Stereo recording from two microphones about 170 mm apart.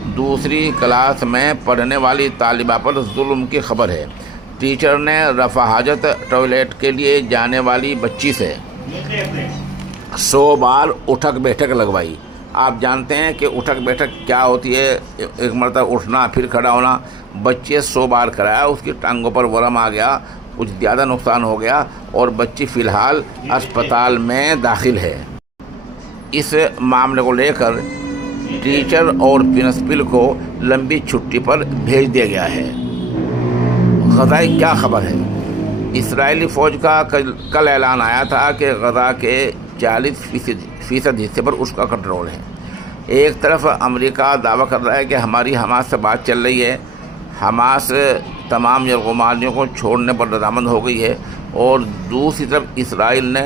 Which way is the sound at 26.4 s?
20° right (ahead or behind).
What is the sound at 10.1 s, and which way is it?
A man's voice, 20° right (ahead or behind).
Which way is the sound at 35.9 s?
20° right (ahead or behind).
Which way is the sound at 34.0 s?
20° right (ahead or behind).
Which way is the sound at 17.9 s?
20° right (ahead or behind).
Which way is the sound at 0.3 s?
25° right (ahead or behind).